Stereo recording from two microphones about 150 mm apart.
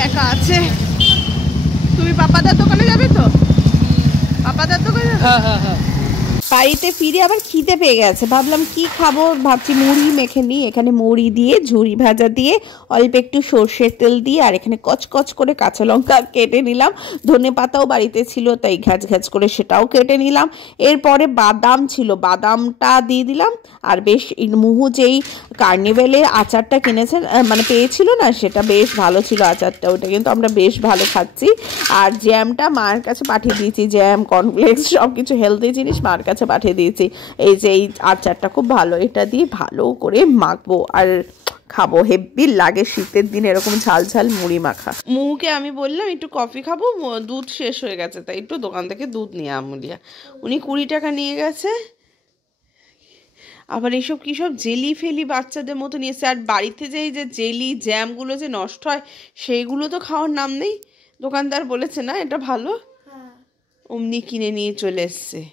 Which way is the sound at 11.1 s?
45° left (ahead or behind).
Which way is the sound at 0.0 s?
5° left (ahead or behind).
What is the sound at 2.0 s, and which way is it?
Speech, 5° right (ahead or behind).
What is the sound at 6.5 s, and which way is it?
Speech, 45° left (ahead or behind).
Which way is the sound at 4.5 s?
Centre (ahead or behind).